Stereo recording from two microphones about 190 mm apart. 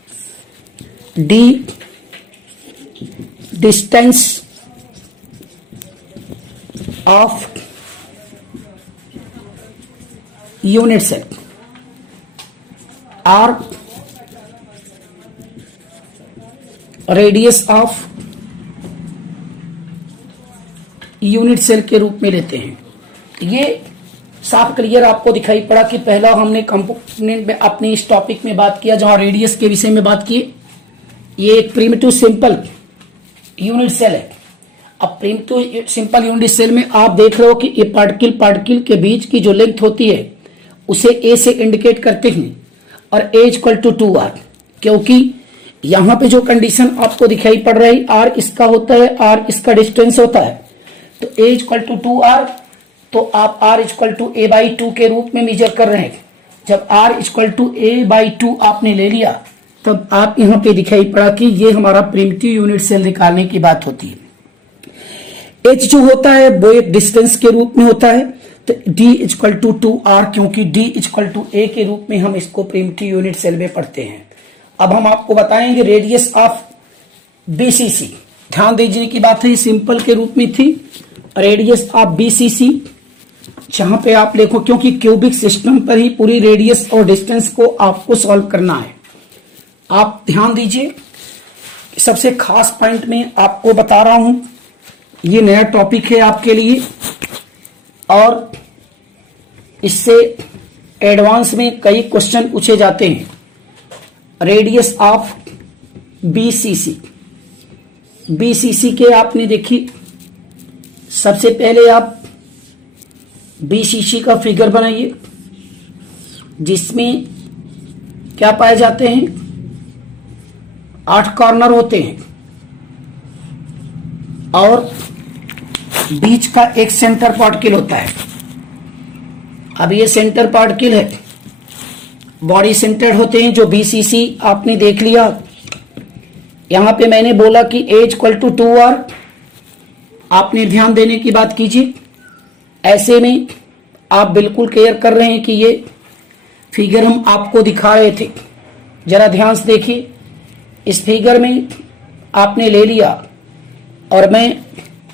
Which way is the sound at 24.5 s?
40° right (ahead or behind).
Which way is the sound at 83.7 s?
40° right (ahead or behind).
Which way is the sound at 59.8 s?
40° right (ahead or behind).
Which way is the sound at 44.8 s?
45° right (ahead or behind).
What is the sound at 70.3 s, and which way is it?
Speech, 90° right.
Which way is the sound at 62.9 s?
55° right (ahead or behind).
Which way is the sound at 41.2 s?
45° right (ahead or behind).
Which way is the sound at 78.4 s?
55° right (ahead or behind).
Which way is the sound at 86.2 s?
40° right (ahead or behind).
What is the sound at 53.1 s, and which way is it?
Speech, 45° right (ahead or behind).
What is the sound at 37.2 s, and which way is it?
Speech, 35° right (ahead or behind).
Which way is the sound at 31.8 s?
40° right (ahead or behind).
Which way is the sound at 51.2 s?
50° right (ahead or behind).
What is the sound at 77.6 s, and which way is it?
Speech, 45° right (ahead or behind).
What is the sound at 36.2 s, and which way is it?
Speech, 50° right (ahead or behind).